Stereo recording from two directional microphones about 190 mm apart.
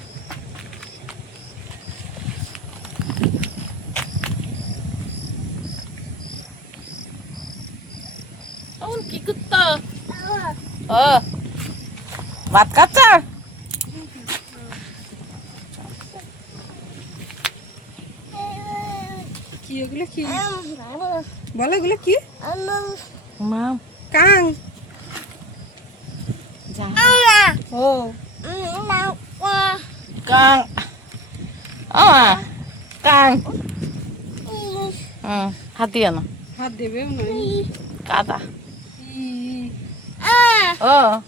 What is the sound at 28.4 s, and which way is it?
Child singing, 10° right (ahead or behind).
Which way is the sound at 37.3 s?
30° left (ahead or behind).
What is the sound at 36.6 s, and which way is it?
Speech, 50° left (ahead or behind).